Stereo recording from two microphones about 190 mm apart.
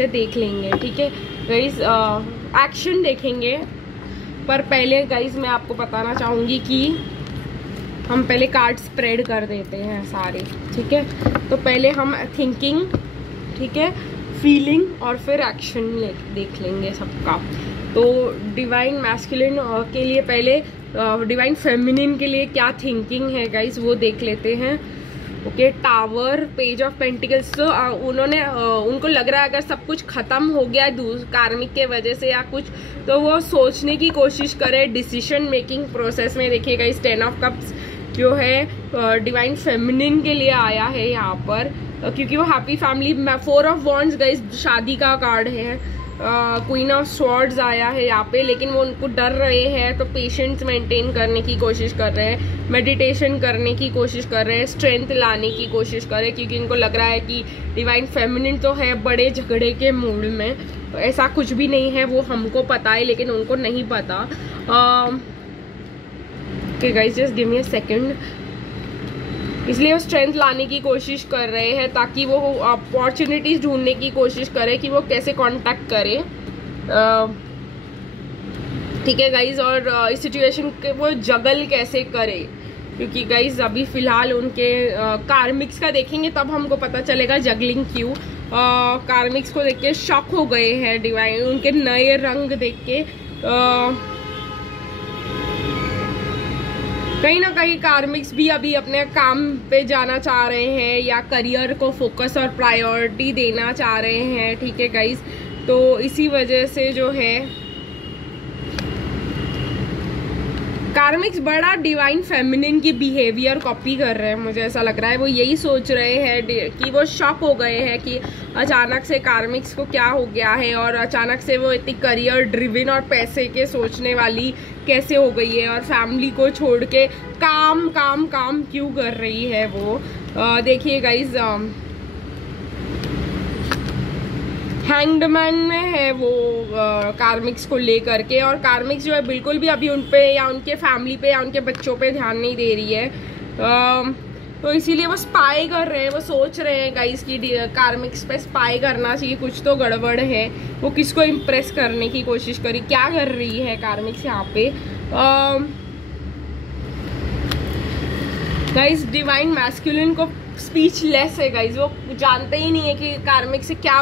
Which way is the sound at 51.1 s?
15° right (ahead or behind).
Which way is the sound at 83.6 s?
15° right (ahead or behind).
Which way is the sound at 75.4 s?
30° left (ahead or behind).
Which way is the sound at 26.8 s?
15° right (ahead or behind).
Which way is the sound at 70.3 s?
30° left (ahead or behind).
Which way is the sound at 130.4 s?
15° right (ahead or behind).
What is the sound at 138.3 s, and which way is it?
A woman's voice, 15° right (ahead or behind).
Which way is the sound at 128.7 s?
15° right (ahead or behind).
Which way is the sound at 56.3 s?
20° right (ahead or behind).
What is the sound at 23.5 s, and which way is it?
A woman's voice, 15° right (ahead or behind).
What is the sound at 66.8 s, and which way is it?
A woman's voice, 15° right (ahead or behind).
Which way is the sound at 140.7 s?
15° right (ahead or behind).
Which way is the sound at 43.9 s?
20° right (ahead or behind).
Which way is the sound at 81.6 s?
30° left (ahead or behind).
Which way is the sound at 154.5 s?
30° left (ahead or behind).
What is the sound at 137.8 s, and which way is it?
A woman's voice, 30° left (ahead or behind).